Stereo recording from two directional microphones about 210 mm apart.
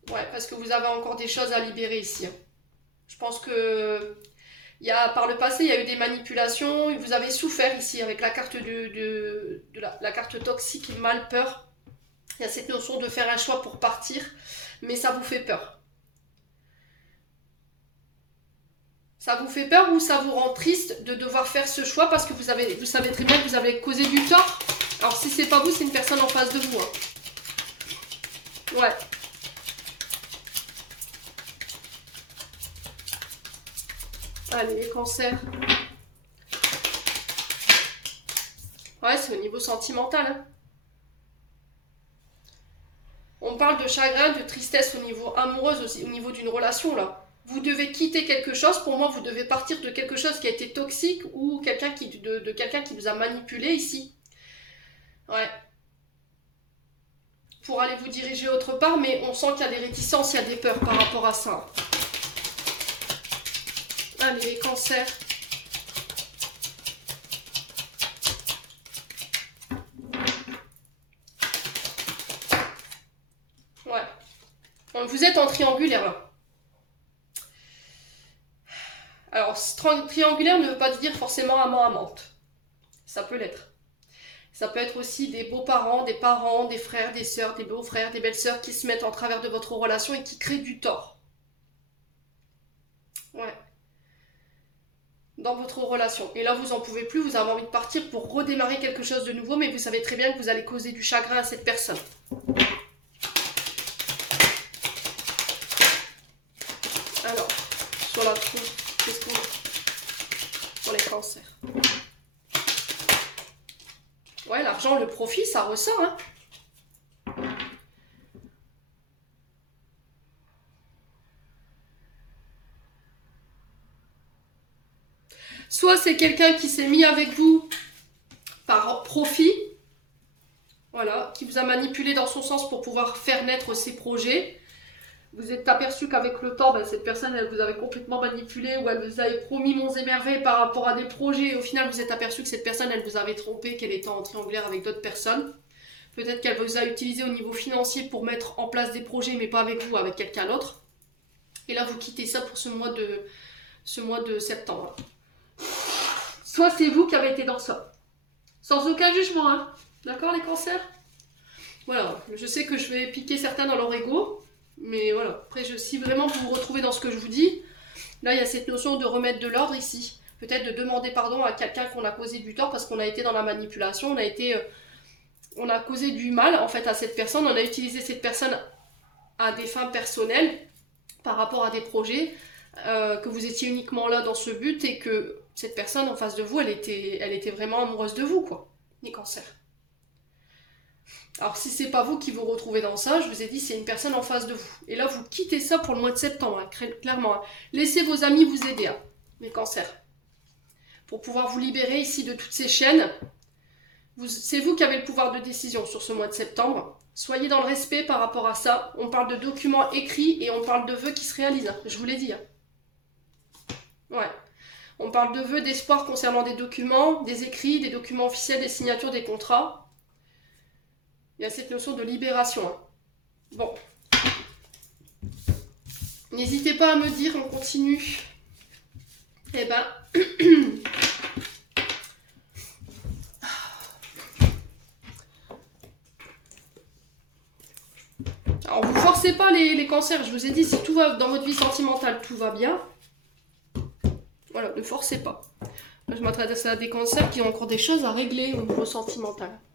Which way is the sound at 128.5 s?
50° right (ahead or behind).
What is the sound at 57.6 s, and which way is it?
Speech, 45° right (ahead or behind).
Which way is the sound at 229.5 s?
50° right (ahead or behind).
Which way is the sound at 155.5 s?
50° right (ahead or behind).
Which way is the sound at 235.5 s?
30° left (ahead or behind).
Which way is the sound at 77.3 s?
45° right (ahead or behind).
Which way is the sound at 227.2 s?
50° right (ahead or behind).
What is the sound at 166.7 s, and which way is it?
Speech, 50° right (ahead or behind).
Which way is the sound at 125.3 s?
50° right (ahead or behind).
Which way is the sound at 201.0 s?
45° right (ahead or behind).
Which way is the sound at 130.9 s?
50° right (ahead or behind).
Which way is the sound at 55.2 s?
45° right (ahead or behind).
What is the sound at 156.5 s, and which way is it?
Speech, 50° right (ahead or behind).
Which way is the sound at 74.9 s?
45° right (ahead or behind).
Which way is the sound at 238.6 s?
50° right (ahead or behind).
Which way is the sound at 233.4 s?
50° right (ahead or behind).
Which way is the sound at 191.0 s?
45° right (ahead or behind).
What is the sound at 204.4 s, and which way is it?
Speech, 45° right (ahead or behind).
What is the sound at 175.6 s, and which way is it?
Speech, 45° right (ahead or behind).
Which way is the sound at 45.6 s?
45° right (ahead or behind).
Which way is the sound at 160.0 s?
50° right (ahead or behind).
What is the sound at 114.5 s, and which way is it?
Speech, 50° right (ahead or behind).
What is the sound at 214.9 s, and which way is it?
Speech, 45° right (ahead or behind).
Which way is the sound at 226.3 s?
50° right (ahead or behind).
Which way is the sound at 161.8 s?
50° right (ahead or behind).